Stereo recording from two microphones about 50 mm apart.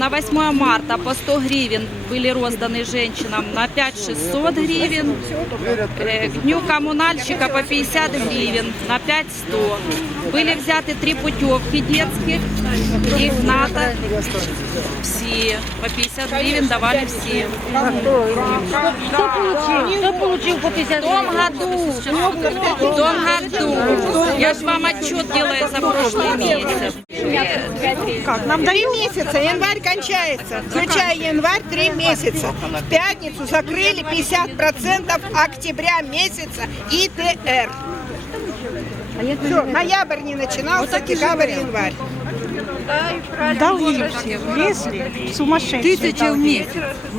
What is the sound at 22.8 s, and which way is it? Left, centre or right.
Speech, centre.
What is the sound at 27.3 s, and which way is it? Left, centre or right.
Speech, left.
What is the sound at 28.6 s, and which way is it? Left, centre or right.
Speech, centre.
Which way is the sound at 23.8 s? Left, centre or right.
Centre.